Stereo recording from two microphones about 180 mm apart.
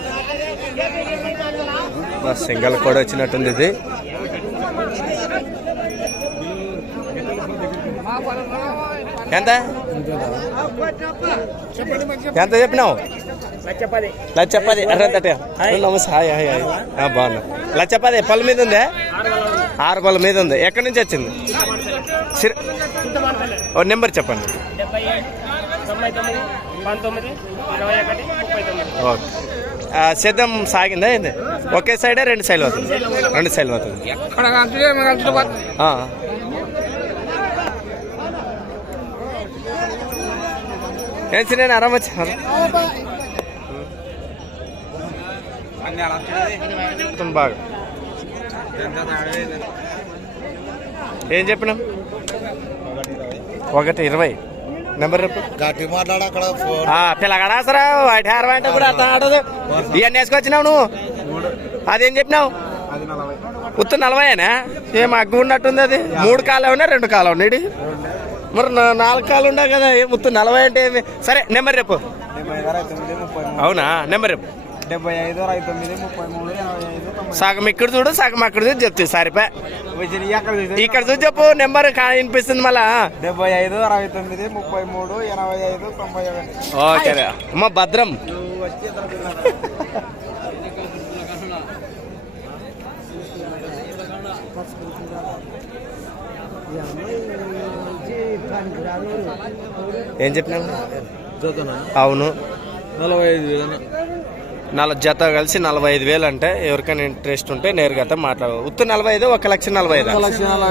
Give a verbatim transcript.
Single కూడా వచ్చినట్టుంది ఇది. ఎంత ఎంత చెప్పినావు? లచ్చ పది. అర్రతట నమస్తే. హాయ్ హాయ్ హాయ్ బాగున్నా. లచ్చ పది పళ్ళ మీద ఉందా? ఆరు పళ్ళ మీద ఉంది. ఎక్కడి నుంచి వచ్చింది? ఓ నెంబర్ చెప్పండి. ఓకే. సిద్ధం సాగిందా ఏంది? ఒకే సైడే రెండు సైడ్లు అవుతుంది? రెండు సైడ్లు అవుతుంది. ఏం నేను ఆరామ్ వచ్చా బాగా. ఏం చెప్పినాం? ఒకటి ఇరవై. నెంబర్ పిల్లగాడా సరే వాటి అరవై అంటే కూడా అర్థం ఆడదు. ఇవన్నీ వేసుకొచ్చినావు నువ్వు. అదేం చెప్పినావు? ఉత్త నలభైనా? ఏం అగ్గు ఉన్నట్టుంది. అది మూడు కాలు ఉన్నా రెండు కాలు ఉన్నాడు. మరి నాలుగు కాలు ఉండవు కదా. ఏం ఉత్త నలభై అంటే ఏమి? సరే నెంబర్ రేపు. అవునా? నెంబర్ రేపు. డెబ్బై ఐదు అరవై తొమ్మిది ముప్పై మూడు ఎనభై ఐదు. సగం ఇక్కడ చూడు సగం అక్కడ చూసి చెప్తే సరిపే. ఇక్కడ చూసి చెప్పు. నెంబర్ వినిపిస్తుంది మళ్ళా. డెబ్బై ఐదు అరవై తొమ్మిది ముప్పై మూడు ఎనభై ఐదు తొంభై ఒకటి. ఓకే అమ్మ భద్రం. ఏం చెప్పినా? అవును నలభై ఐదు వేలు. నలభై జత కలిసి నలభై ఐదు వేలు అంటే ఎవరికైనా ఇంట్రెస్ట్ ఉంటే నేరుగా మాట్లాడు. ఉత్తు నలభై ఐదు ఒక లక్ష నలభై ఐదు.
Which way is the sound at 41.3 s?
10° left (ahead or behind).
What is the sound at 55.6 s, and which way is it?
A man's voice, 55° left (ahead or behind).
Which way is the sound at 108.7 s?
10° left (ahead or behind).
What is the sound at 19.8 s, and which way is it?
Speech, 20° left (ahead or behind).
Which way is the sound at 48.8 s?
70° left (ahead or behind).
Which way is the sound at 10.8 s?
70° left (ahead or behind).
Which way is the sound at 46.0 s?
75° left (ahead or behind).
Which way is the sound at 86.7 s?
5° right (ahead or behind).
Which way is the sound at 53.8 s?
10° left (ahead or behind).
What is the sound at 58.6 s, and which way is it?
Speech, 35° left (ahead or behind).